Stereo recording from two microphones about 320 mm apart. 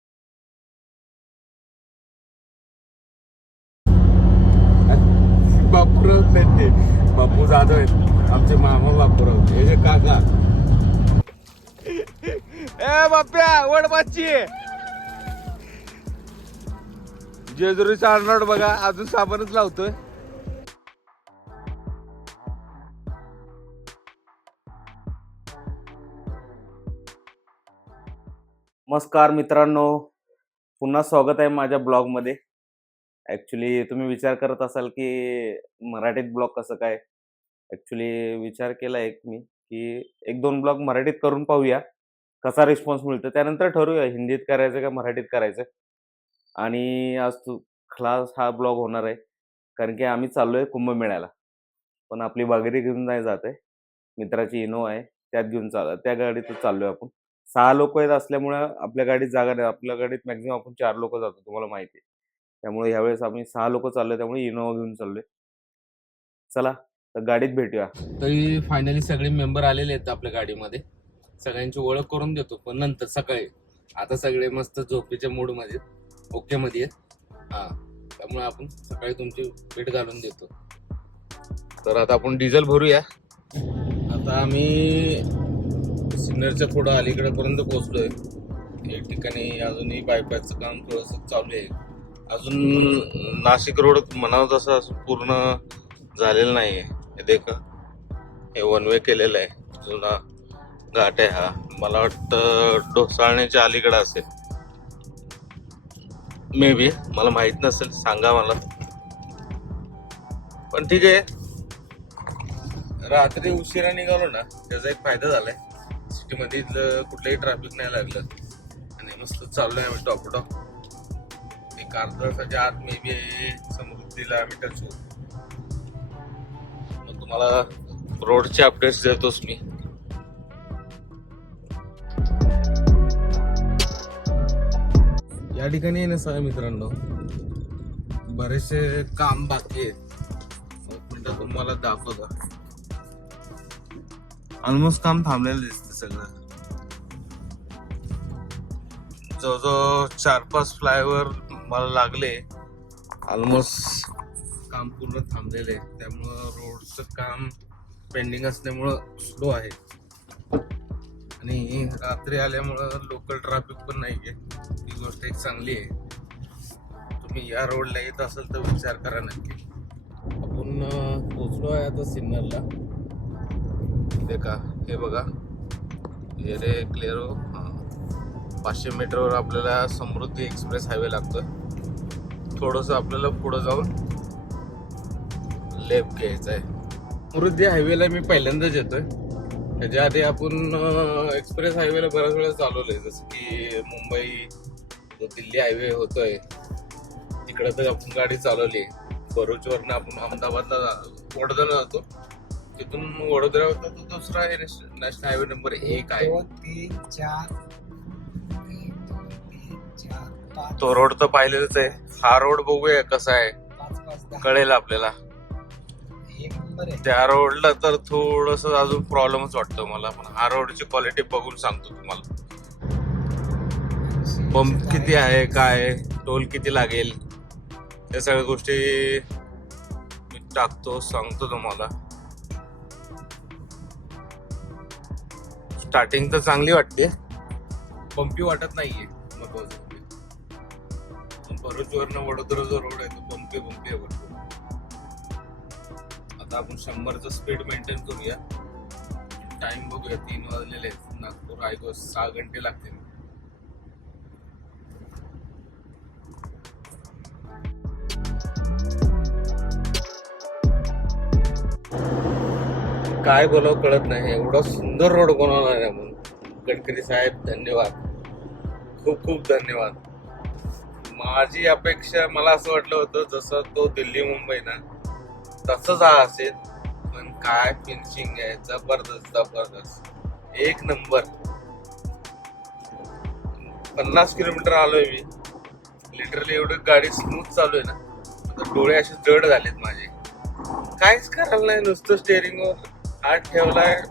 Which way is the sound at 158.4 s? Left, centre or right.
Centre.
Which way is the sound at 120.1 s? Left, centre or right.
Centre.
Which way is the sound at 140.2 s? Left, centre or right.
Centre.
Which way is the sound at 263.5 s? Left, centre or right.
Right.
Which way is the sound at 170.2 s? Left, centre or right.
Centre.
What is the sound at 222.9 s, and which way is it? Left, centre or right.
Vehicle, centre.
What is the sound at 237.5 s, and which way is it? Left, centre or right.
Music, centre.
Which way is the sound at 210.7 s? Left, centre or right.
Centre.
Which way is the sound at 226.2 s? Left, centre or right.
Centre.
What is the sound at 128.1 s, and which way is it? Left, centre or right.
Speech, centre.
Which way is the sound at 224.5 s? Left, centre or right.
Centre.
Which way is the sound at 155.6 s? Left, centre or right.
Centre.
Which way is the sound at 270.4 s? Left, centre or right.
Centre.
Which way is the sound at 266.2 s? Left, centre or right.
Centre.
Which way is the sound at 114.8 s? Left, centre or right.
Right.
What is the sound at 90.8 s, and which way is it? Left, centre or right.
Speech, centre.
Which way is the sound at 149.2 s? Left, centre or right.
Centre.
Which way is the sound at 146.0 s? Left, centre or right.
Centre.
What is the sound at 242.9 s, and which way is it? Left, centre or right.
Music, centre.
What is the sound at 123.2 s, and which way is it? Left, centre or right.
Speech, right.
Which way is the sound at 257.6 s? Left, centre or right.
Centre.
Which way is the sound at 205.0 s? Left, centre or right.
Centre.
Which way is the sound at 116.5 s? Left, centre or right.
Right.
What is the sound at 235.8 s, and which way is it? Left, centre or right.
Speech, centre.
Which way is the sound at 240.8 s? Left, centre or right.
Centre.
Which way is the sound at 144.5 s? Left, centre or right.
Centre.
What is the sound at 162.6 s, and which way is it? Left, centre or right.
Speech, centre.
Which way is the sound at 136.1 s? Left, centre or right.
Centre.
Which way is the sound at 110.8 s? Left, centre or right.
Centre.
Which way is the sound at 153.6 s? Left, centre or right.
Left.